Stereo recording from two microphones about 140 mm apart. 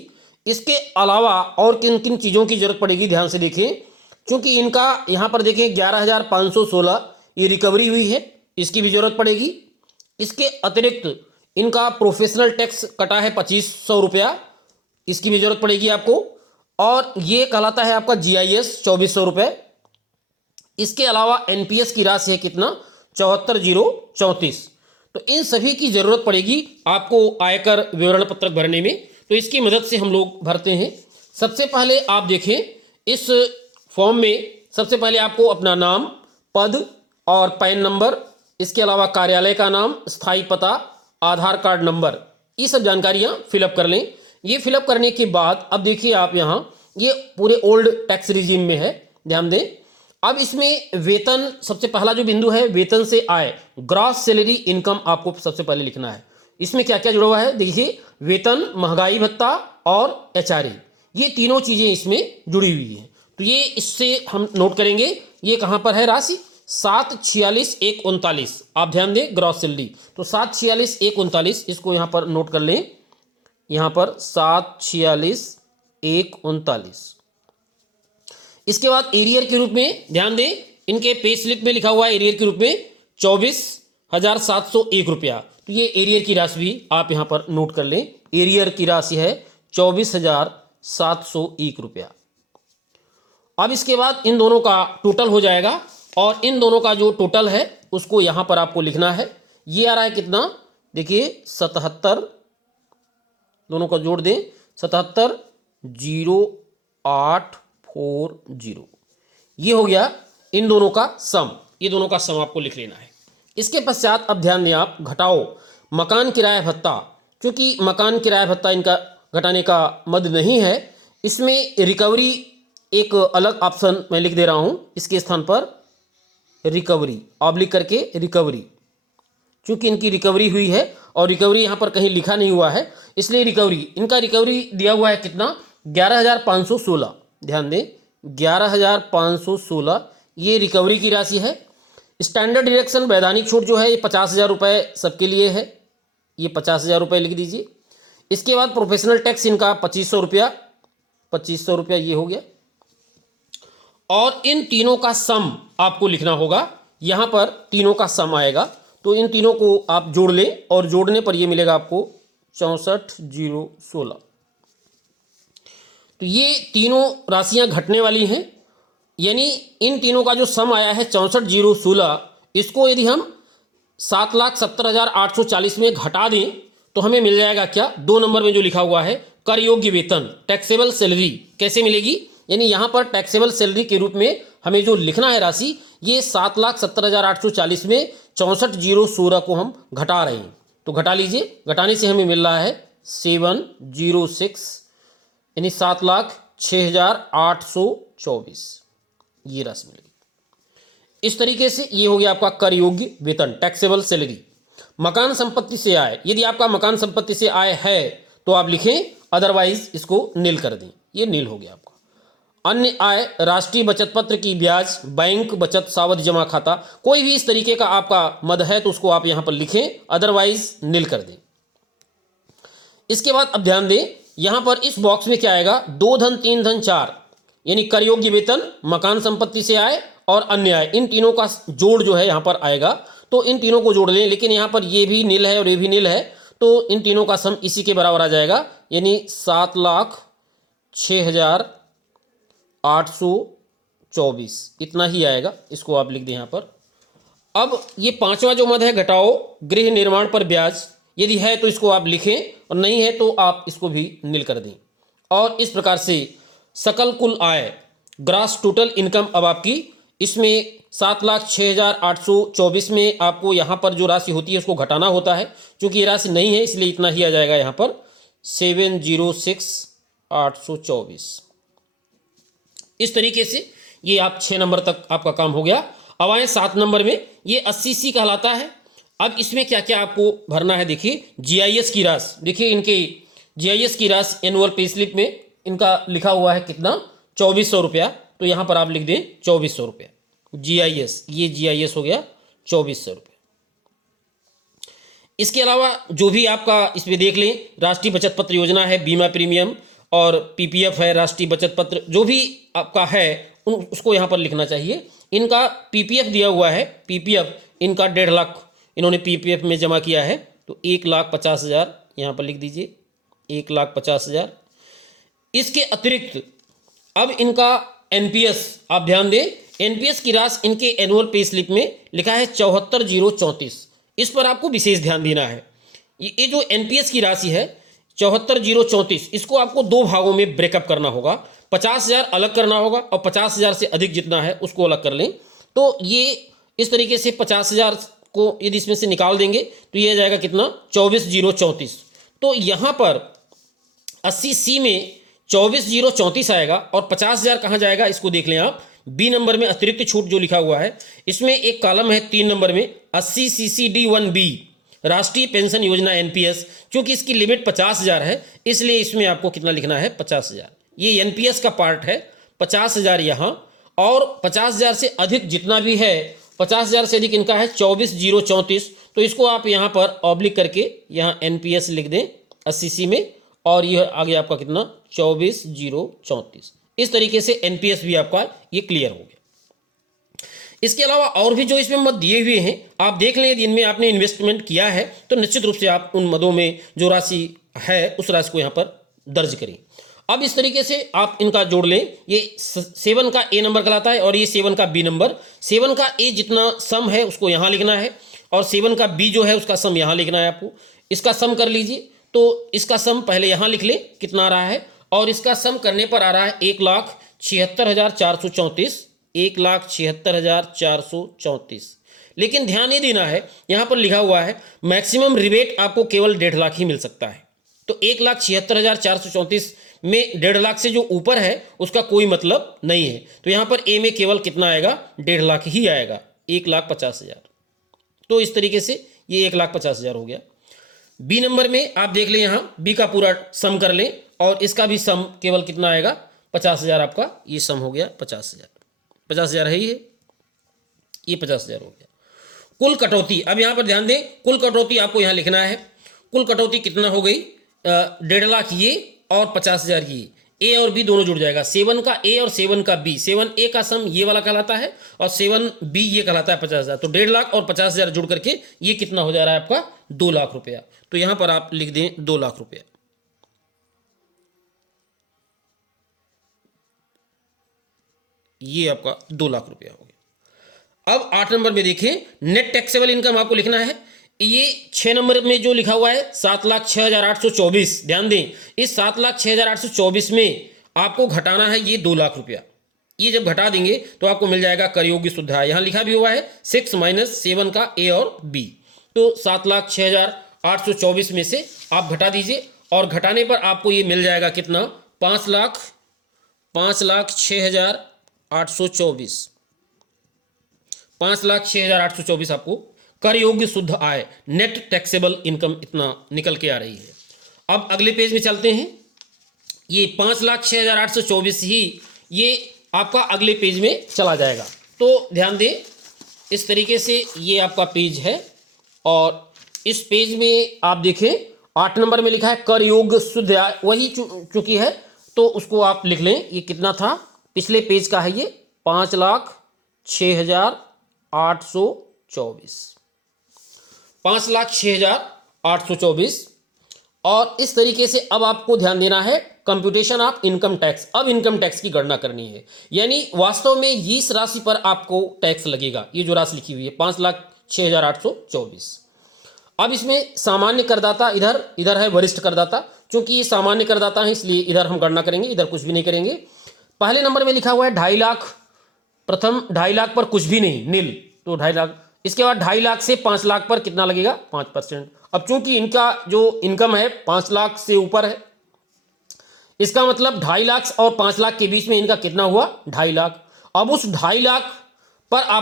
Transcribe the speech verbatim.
इसके अलावा और किन किन चीज़ों की ज़रूरत पड़ेगी ध्यान से देखें, क्योंकि इनका यहाँ पर देखें ग्यारह हज़ार पाँच सौ सोलह ये रिकवरी हुई है, इसकी भी ज़रूरत पड़ेगी। इसके अतिरिक्त इनका प्रोफेशनल टैक्स कटा है पच्चीस सौ रुपया, इसकी भी ज़रूरत पड़ेगी आपको। और ये कहलाता है आपका जी आई एस चौबीस सौ रुपये। इसके अलावा एन पी एस की राशि है कितना, चौहत्तर जीरो चौंतीस। तो इन सभी की ज़रूरत पड़ेगी आपको आयकर विवरण पत्रक भरने में। तो इसकी मदद से हम लोग भरते हैं। सबसे पहले आप देखें इस फॉर्म में सबसे पहले आपको अपना नाम, पद और पैन नंबर, इसके अलावा कार्यालय का नाम, स्थायी पता, आधार कार्ड नंबर, ये सब जानकारियाँ फिलअप कर लें। ये फिलअप करने के बाद अब देखिए आप यहाँ ये पूरे ओल्ड टैक्स रिजीम में है, ध्यान दें। अब इसमें वेतन, सबसे पहला जो बिंदु है वेतन से आय, ग्रॉस सैलरी इनकम आपको सबसे पहले लिखना है। इसमें क्या क्या जुड़ा हुआ है देखिए, वेतन, महंगाई भत्ता और एच आर ए, ये तीनों चीज़ें इसमें जुड़ी हुई हैं। तो ये इससे हम नोट करेंगे, ये कहाँ पर है राशि, सात छियालीस एक उनतालीस। आप ध्यान दें ग्रॉस सैलरी, तो सात छियालीस एक उनतालीस इसको यहाँ पर नोट कर लें। यहाँ पर सात छियालीस एक उनतालीस। इसके बाद एरियर के रूप में ध्यान दें, इनके पे स्लिप में लिखा हुआ है एरियर के रूप में चौबीस हजार सात सौ एक रुपया। तो ये एरियर की राशि भी आप यहाँ पर नोट कर लें। एरियर की राशि है चौबीस हजार सात सौ एक रुपया। अब इसके बाद इन दोनों का टोटल हो जाएगा और इन दोनों का जो टोटल है उसको यहाँ पर आपको लिखना है। ये आ रहा है कितना, देखिए सतहत्तर, दोनों का जोड़ दें, सतहत्तर जीरो आठ फोर जीरो। ये हो गया इन दोनों का सम, ये दोनों का सम आपको लिख लेना है। इसके पश्चात अब ध्यान दें आप, घटाओ मकान किराया भत्ता, क्योंकि मकान किराया भत्ता इनका घटाने का मद नहीं है, इसमें रिकवरी एक अलग ऑप्शन मैं लिख दे रहा हूं, इसके स्थान पर रिकवरी ऑब्लिक करके रिकवरी, क्योंकि इनकी रिकवरी हुई है और रिकवरी यहाँ पर कहीं लिखा नहीं हुआ है इसलिए रिकवरी, इनका रिकवरी दिया हुआ है कितना, ग्यारह हजार पाँच सौ सोलह। ध्यान दें ग्यारह हजार पाँच सौ सोलह ये रिकवरी की राशि है। स्टैंडर्ड डिडक्शन वैधानिक छूट जो है ये पचास हज़ार रुपये सबके लिए है, ये पचास हज़ार रुपये लिख दीजिए। इसके बाद प्रोफेशनल टैक्स इनका पच्चीस सौ रुपया, पच्चीस सौ रुपया ये हो गया। और इन तीनों का सम आपको लिखना होगा, यहाँ पर तीनों का सम आएगा। तो इन तीनों को आप जोड़ लें और जोड़ने पर ये मिलेगा आपको चौंसठ जीरो सोलह। तो ये तीनों राशियाँ घटने वाली हैं, यानी इन तीनों का जो सम आया है चौंसठ जीरो सोलह, इसको यदि हम सात लाख सत्तर हज़ार आठ सौ चालीस में घटा दें तो हमें मिल जाएगा क्या, दो नंबर में जो लिखा हुआ है कर योग्य वेतन, टैक्सेबल सैलरी कैसे मिलेगी, यानी यहाँ पर टैक्सेबल सैलरी के रूप में हमें जो लिखना है राशि, ये सात लाख सत्तर हज़ार आठ सौ चालीस में चौंसठ जीरो सोलह को हम घटा रहे हैं। तो घटा लीजिए, घटाने से हमें मिल रहा है सेवन जीरो सिक्स, यानी सात लाख छः हज़ार आठ सौ चौबीस, ये राशि मिलेगी। इस तरीके से ये हो गया आपका कर योग्य वेतन, टैक्सेबल सैलरी। मकान संपत्ति से आय, यदि आपका मकान संपत्ति से आय है तो आप लिखें, अदरवाइज इसको नील कर दें, ये नील हो गया आपका। अन्य आय, राष्ट्रीय बचत पत्र की ब्याज, बैंक बचत सावध जमा खाता, कोई भी इस तरीके का आपका मद है तो उसको आप यहां पर लिखें, अदरवाइज नील कर दें। इसके बाद अब ध्यान दें, यहां पर इस बॉक्स में क्या आएगा, दो धन तीन धन चार, यानी कर योग्य वेतन, मकान संपत्ति से आय और अन्य आय, इन तीनों का जोड़ जो है यहां पर आएगा। तो इन तीनों को जोड़ लें, लेकिन यहां पर ये भी नील है और ये भी नील है, तो इन तीनों का सम इसी के बराबर आ जाएगा, यानी सात लाख छः हजार आठ सौ चौबीस, इतना ही आएगा। इसको आप लिख दें यहाँ पर। अब ये पांचवा जो मद है, घटाओ गृह निर्माण पर ब्याज, यदि है तो इसको आप लिखें और नहीं है तो आप इसको भी नील कर दें। और इस प्रकार से सकल कुल आय, ग्रास टोटल इनकम अब आपकी इसमें सात लाख छः हज़ार आठ सौ चौबीस में आपको यहाँ पर जो राशि होती है उसको घटाना होता है, क्योंकि ये राशि नहीं है इसलिए इतना ही आ जाएगा यहाँ पर सेवन जीरो सिक्स आठ सौ चौबीस। इस तरीके से ये आप छः नंबर तक आपका काम हो गया। अब आए सात नंबर में, ये अस्सी सी कहलाता है। अब इसमें क्या क्या आपको भरना है, देखिए जीआईएस की राशि, देखिए इनके जीआईएस की राशि एनुअल पे स्लिप में इनका लिखा हुआ है कितना, चौबीस सौ रुपया। तो यहाँ पर आप लिख दें चौबीस सौ रुपया जीआईएस, ये जीआईएस हो गया चौबीस सौ रुपया। इसके अलावा जो भी आपका इसमें देख लें, राष्ट्रीय बचत पत्र योजना है, बीमा प्रीमियम और पीपीएफ है, राष्ट्रीय बचत पत्र जो भी आपका है उन उसको यहाँ पर लिखना चाहिए। इनका पीपीएफ दिया हुआ है, पीपीएफ इनका डेढ़ लाख इन्होंने पीपीएफ में जमा किया है, तो एक लाख पचास हज़ार यहाँ पर लिख दीजिए, एक लाख पचास हज़ार। इसके अतिरिक्त अब इनका एनपीएस आप ध्यान दें, एनपीएस की राशि इनके एनुअल पे स्लिप में लिखा है चौहत्तर जीरो चौंतीस, इस पर आपको विशेष ध्यान देना है। ये जो एनपीएस की राशि है चौहत्तर जीरो चौंतीस, इसको आपको दो भागों में ब्रेकअप करना होगा, पचास हज़ार अलग करना होगा और पचास हज़ार से अधिक जितना है उसको अलग कर लें। तो ये इस तरीके से पचास हज़ार को यदि इसमें से निकाल देंगे तो ये जाएगा कितना, चौबीस जीरो चौंतीस। तो यहाँ पर अस्सी सी में चौबीस जीरो चौंतीस आएगा और पचास हज़ार कहाँ जाएगा इसको देख लें आप, बी नंबर में अतिरिक्त छूट जो लिखा हुआ है इसमें एक कॉलम है तीन नंबर में अस्सी सी सी डी वन बी राष्ट्रीय पेंशन योजना एनपीएस, क्योंकि इसकी लिमिट पचास हज़ार है इसलिए इसमें आपको कितना लिखना है, पचास हज़ार। ये एनपीएस का पार्ट है, पचास हज़ार यहाँ, और पचास हज़ार से अधिक जितना भी है, पचास हज़ार से अधिक इनका है चौबीस जीरो चौंतीस, तो इसको आप यहाँ पर ऑब्लिक करके यहाँ एनपीएस लिख दें अस्सी सी में, और यह आगे आपका कितना चौबीस जीरो चौंतीस। इस तरीके से एनपीएस भी आपका ये क्लियर हो गया। इसके अलावा और भी जो इसमें मद दिए हुए हैं आप देख लें, यदि इनमें आपने इन्वेस्टमेंट किया है तो निश्चित रूप से आप उन मदों में जो राशि है उस राशि को यहाँ पर दर्ज करें। अब इस तरीके से आप इनका जोड़ लें, ये सेवन का ए नंबर कहलाता है और ये सेवन का बी नंबर। सेवन का ए जितना सम है उसको यहाँ लिखना है और सेवन का बी जो है उसका सम यहाँ लिखना है आपको। इसका सम कर लीजिए, तो इसका सम पहले यहाँ लिख लें कितना आ रहा है, और इसका सम करने पर आ रहा है एक लाख छिहत्तर हज़ार चार सौ चौंतीस, एक लाख छिहत्तर हज़ार चार सौ चौंतीस। लेकिन ध्यान ये देना है, यहाँ पर लिखा हुआ है मैक्सिमम रिबेट आपको केवल डेढ़ लाख ही मिल सकता है। तो एक लाख छिहत्तर हज़ार चार सौ चौंतीस में डेढ़ लाख से जो ऊपर है उसका कोई मतलब नहीं है, तो यहाँ पर ए में केवल कितना आएगा, डेढ़ लाख ही आएगा, एक लाख पचास हज़ार। तो इस तरीके से ये एक लाख पचास हज़ार हो गया। बी नंबर में आप देख लें, यहाँ बी का पूरा सम कर लें और इसका भी सम केवल कितना आएगा, पचास हज़ार आपका ये सम हो गया, पचास हज़ार पचास हज़ार है ही है, ये पचास हज़ार हो गया। कुल कटौती, अब यहाँ पर ध्यान दें, कुल कटौती आपको यहाँ लिखना है। कुल कटौती कितना हो गई, डेढ़ लाख ये और पचास हज़ार ये, ए और बी दोनों जुड़ जाएगा, सेवन का ए और सेवन का बी। सेवन ए का सम ये वाला कहलाता है और सेवन बी ये कहलाता है पचास हज़ार। तो डेढ़ लाख और पचास हज़ार जुड़ करके ये कितना हो जा रहा है आपका, दो लाख रुपया। तो यहाँ पर आप लिख दें दो लाख रुपया। ये आपका दो लाख रुपया हो गया। अब आठ नंबर में देखें, नेट टैक्सेबल इनकम आपको लिखना है। ये छः नंबर में जो लिखा हुआ है सात लाख छः हज़ार आठ सौ चौबीस, ध्यान दें, इस सात लाख छः हज़ार आठ सौ चौबीस में आपको घटाना है ये दो लाख रुपया। ये जब घटा देंगे तो आपको मिल जाएगा कर योग्य शुद्ध आय। यहाँ लिखा भी हुआ है सिक्स माइनस सेवन का ए और बी। तो सात लाख छः हज़ार आठ सौ चौबीस में से आप घटा दीजिए और घटाने पर आपको ये मिल जाएगा कितना, पाँच लाख पाँच लाख छः हज़ार आठ सौ चौबीस पाँच लाख छः हज़ार आठ सौ चौबीस आपको कर योग्य शुद्ध आय, नेट टैक्सेबल इनकम इतना निकल के आ रही है। अब अगले पेज में चलते हैं। ये पाँच लाख छः हज़ार आठ सौ चौबीस ही ये आपका अगले पेज में चला जाएगा। तो ध्यान दें, इस तरीके से ये आपका पेज है और इस पेज में आप देखें आठ नंबर में लिखा है कर योग्य शुद्ध आय, वही चूंकि है तो उसको आप लिख लें। ये कितना था, पिछले पेज का है ये, पाँच लाख छः हज़ार आठ सौ चौबीस पाँच लाख छः हज़ार आठ सौ चौबीस। और इस तरीके से अब आपको ध्यान देना है कंप्यूटेशन ऑफ इनकम टैक्स। अब इनकम टैक्स की गणना करनी है, यानी वास्तव में इस राशि पर आपको टैक्स लगेगा। ये जो राशि लिखी हुई है पाँच लाख छः हज़ार आठ सौ चौबीस। अब इसमें सामान्य करदाता इधर इधर है वरिष्ठ करदाता, क्योंकि ये सामान्य करदाता है इसलिए इधर हम गणना करेंगे, इधर कुछ भी नहीं करेंगे। पहले नंबर में लिखा हुआ है ढाई लाख, प्रथम ढाई लाख पर कुछ भी नहीं, नील, तो ढाई लाख। इसके बाद ढाई लाख से पाँच लाख पर कितना लगेगा, पाँच परसेंट। अब चूंकि इनका जो इनकम है पाँच लाख से ऊपर है, इसका मतलब ढाई लाख और पाँच लाख के बीच में इनका कितना हुआ, ढाई लाख। अब उस ढाई लाख पर आप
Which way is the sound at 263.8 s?
35° right (ahead or behind).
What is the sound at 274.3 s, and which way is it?
Speech, 30° right (ahead or behind).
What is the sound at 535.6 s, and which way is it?
Speech, 45° right (ahead or behind).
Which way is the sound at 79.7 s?
40° right (ahead or behind).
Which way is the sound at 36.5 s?
25° right (ahead or behind).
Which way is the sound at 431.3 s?
75° right (ahead or behind).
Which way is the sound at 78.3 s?
25° right (ahead or behind).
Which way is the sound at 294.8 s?
50° right (ahead or behind).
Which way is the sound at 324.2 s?
50° right (ahead or behind).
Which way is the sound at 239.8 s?
30° right (ahead or behind).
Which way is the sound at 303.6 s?
45° right (ahead or behind).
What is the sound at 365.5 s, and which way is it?
Speech, 35° right (ahead or behind).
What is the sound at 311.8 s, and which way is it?
A man's voice, 50° right (ahead or behind).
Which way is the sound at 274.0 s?
50° right (ahead or behind).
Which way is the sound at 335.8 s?
35° right (ahead or behind).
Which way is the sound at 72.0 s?
20° right (ahead or behind).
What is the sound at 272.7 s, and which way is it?
Speech, 45° right (ahead or behind).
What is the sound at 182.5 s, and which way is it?
Speech, 30° right (ahead or behind).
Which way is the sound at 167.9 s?
30° right (ahead or behind).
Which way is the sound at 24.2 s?
15° right (ahead or behind).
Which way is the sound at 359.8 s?
70° right (ahead or behind).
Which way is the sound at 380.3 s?
75° right (ahead or behind).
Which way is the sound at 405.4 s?
90° right.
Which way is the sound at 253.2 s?
25° right (ahead or behind).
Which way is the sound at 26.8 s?
50° right (ahead or behind).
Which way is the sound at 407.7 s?
55° right (ahead or behind).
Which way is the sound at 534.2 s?
65° right (ahead or behind).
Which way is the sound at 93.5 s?
20° right (ahead or behind).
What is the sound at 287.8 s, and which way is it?
Speech, 40° right (ahead or behind).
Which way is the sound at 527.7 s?
20° right (ahead or behind).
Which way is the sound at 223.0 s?
30° right (ahead or behind).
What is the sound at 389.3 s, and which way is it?
Speech, 50° right (ahead or behind).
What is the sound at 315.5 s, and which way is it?
A man's voice, 55° right (ahead or behind).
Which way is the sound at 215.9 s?
30° right (ahead or behind).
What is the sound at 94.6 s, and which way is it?
A man's voice, 35° right (ahead or behind).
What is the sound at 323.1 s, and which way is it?
Speech, 30° right (ahead or behind).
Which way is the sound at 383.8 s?
75° right (ahead or behind).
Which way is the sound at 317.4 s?
45° right (ahead or behind).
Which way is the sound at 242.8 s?
30° right (ahead or behind).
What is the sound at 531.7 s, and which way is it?
Speech, 10° right (ahead or behind).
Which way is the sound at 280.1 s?
40° right (ahead or behind).